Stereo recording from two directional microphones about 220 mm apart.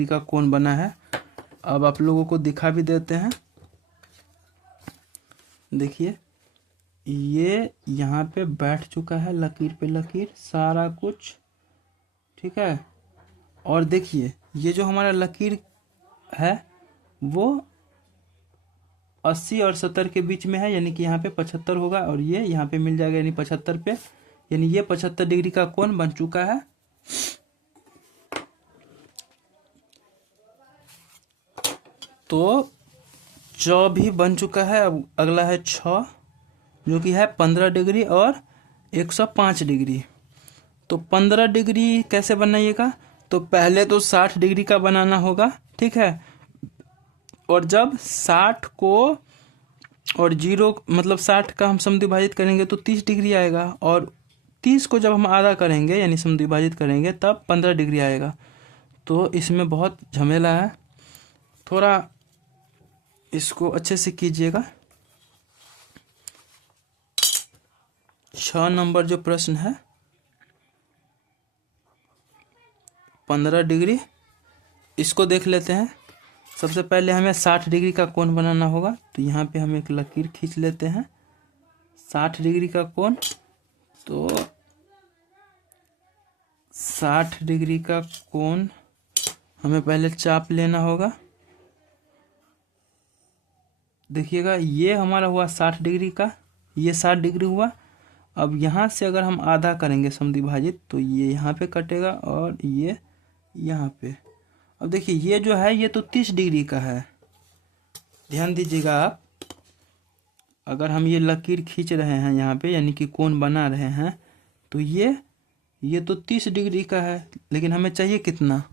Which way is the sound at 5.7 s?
45° right (ahead or behind).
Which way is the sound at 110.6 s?
40° right (ahead or behind).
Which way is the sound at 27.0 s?
55° right (ahead or behind).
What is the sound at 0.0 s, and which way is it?
Speech, 40° right (ahead or behind).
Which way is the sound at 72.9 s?
45° right (ahead or behind).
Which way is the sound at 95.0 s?
40° right (ahead or behind).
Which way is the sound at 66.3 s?
45° right (ahead or behind).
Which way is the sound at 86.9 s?
40° right (ahead or behind).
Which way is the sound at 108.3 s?
35° right (ahead or behind).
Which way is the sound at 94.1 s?
40° right (ahead or behind).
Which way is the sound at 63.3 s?
45° right (ahead or behind).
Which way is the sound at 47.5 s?
45° right (ahead or behind).